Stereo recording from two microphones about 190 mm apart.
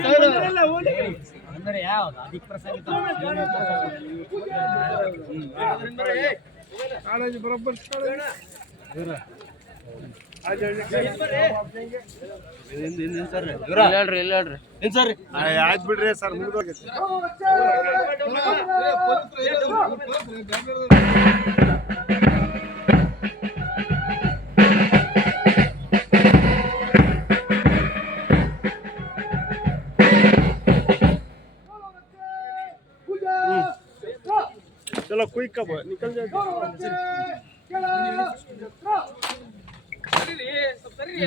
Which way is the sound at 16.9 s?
65° left (ahead or behind).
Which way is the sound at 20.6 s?
70° left (ahead or behind).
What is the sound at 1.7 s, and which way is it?
A man's voice, 15° left (ahead or behind).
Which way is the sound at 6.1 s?
60° left (ahead or behind).